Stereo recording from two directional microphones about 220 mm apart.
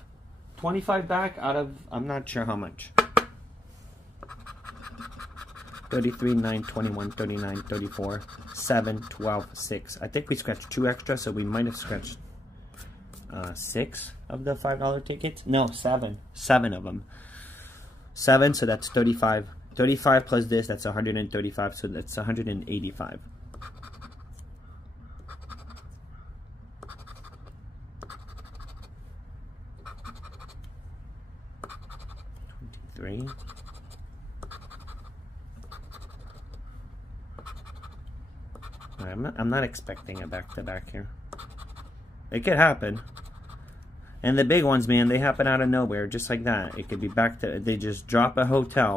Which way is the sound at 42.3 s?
10° left (ahead or behind).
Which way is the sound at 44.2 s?
10° left (ahead or behind).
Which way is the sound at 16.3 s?
Centre (ahead or behind).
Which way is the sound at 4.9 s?
Centre (ahead or behind).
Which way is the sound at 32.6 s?
15° left (ahead or behind).